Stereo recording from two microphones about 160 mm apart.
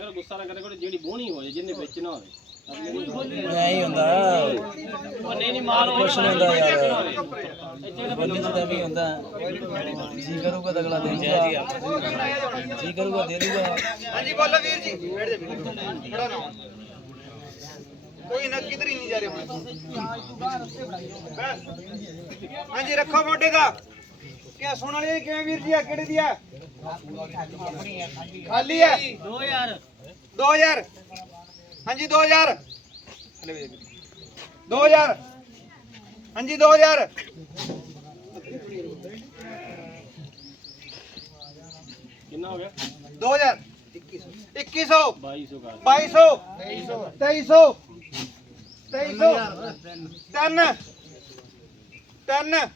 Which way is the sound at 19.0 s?
Centre (ahead or behind).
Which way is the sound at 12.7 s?
40° right (ahead or behind).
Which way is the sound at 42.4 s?
45° right (ahead or behind).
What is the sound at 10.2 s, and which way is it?
A man's voice, 40° right (ahead or behind).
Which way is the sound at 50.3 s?
5° right (ahead or behind).